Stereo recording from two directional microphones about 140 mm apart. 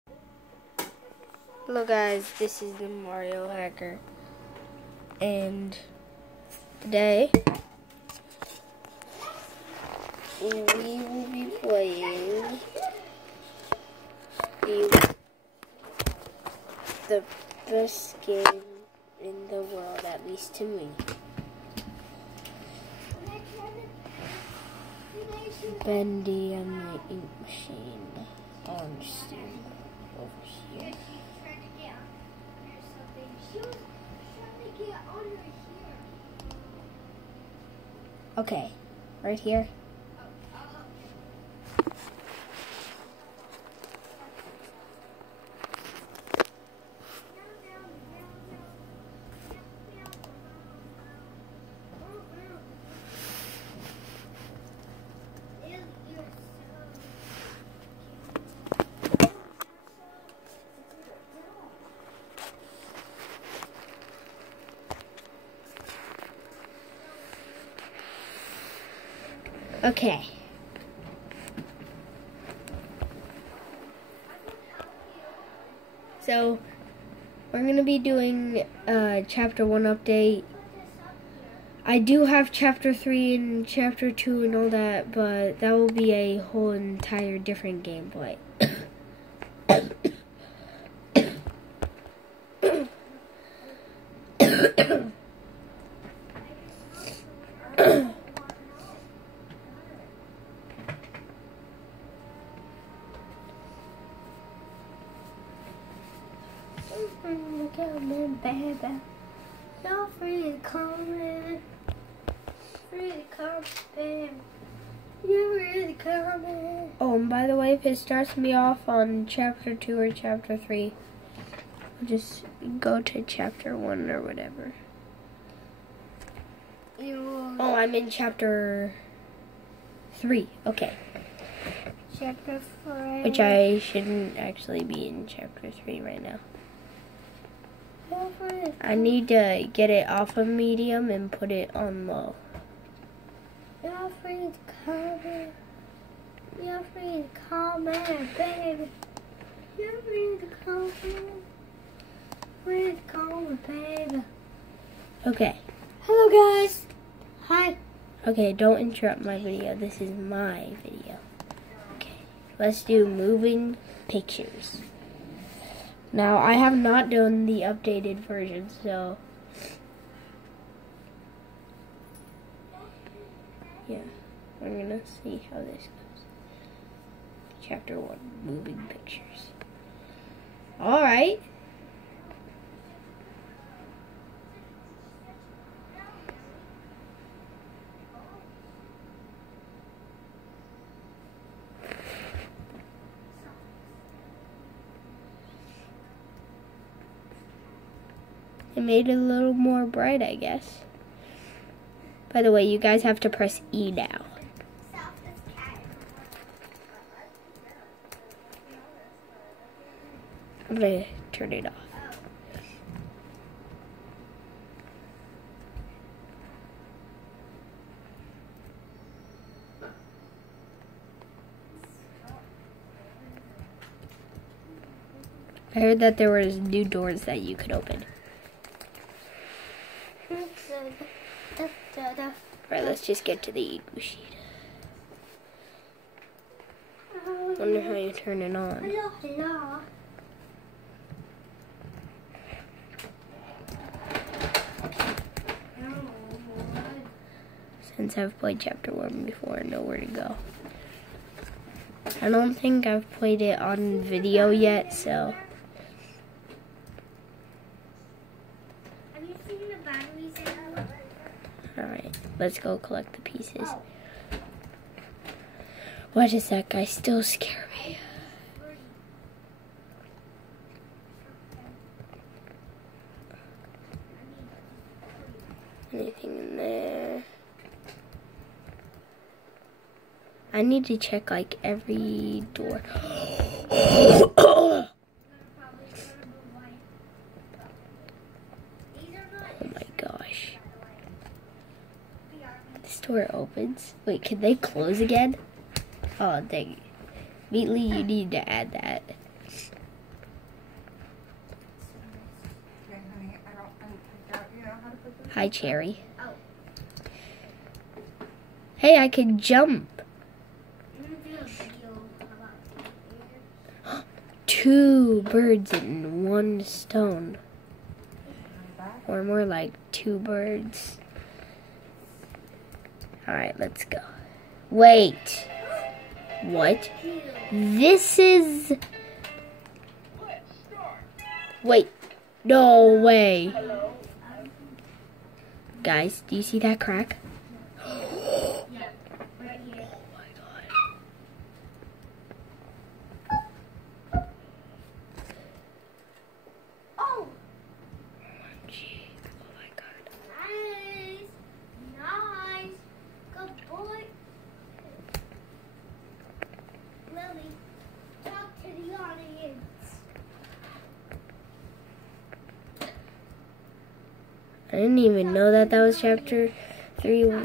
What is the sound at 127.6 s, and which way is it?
Speech, 50° left (ahead or behind).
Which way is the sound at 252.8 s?
45° left (ahead or behind).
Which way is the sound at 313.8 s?
45° left (ahead or behind).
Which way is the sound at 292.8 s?
45° left (ahead or behind).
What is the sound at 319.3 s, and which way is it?
Speech, 40° left (ahead or behind).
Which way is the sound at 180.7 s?
45° left (ahead or behind).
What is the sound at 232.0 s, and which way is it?
Speech, 30° left (ahead or behind).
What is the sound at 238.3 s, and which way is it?
Speech, 35° left (ahead or behind).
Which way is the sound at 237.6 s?
50° left (ahead or behind).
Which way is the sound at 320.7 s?
45° left (ahead or behind).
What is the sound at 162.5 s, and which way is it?
A woman's voice, 50° left (ahead or behind).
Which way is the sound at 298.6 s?
45° left (ahead or behind).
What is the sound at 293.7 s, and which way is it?
Speech, 45° left (ahead or behind).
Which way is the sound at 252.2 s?
50° left (ahead or behind).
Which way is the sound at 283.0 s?
45° left (ahead or behind).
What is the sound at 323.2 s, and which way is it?
Speech, 20° left (ahead or behind).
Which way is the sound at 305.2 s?
40° left (ahead or behind).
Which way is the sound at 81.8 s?
50° left (ahead or behind).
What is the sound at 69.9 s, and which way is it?
Speech, 55° left (ahead or behind).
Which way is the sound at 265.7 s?
45° left (ahead or behind).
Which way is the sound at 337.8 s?
35° left (ahead or behind).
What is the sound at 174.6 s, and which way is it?
A woman's voice, 45° left (ahead or behind).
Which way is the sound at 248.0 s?
40° left (ahead or behind).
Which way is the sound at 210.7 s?
45° left (ahead or behind).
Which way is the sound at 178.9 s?
45° left (ahead or behind).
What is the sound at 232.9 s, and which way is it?
Speech, 50° left (ahead or behind).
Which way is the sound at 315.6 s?
50° left (ahead or behind).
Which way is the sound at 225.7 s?
40° left (ahead or behind).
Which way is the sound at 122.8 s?
25° left (ahead or behind).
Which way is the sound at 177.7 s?
40° left (ahead or behind).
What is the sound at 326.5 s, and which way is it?
Speech, 45° left (ahead or behind).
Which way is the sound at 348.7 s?
45° left (ahead or behind).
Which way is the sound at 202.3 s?
45° left (ahead or behind).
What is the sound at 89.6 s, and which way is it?
Cough, 50° left (ahead or behind).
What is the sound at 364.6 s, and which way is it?
Speech, 45° left (ahead or behind).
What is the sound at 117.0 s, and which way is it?
Speech, 45° left (ahead or behind).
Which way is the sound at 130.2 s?
45° left (ahead or behind).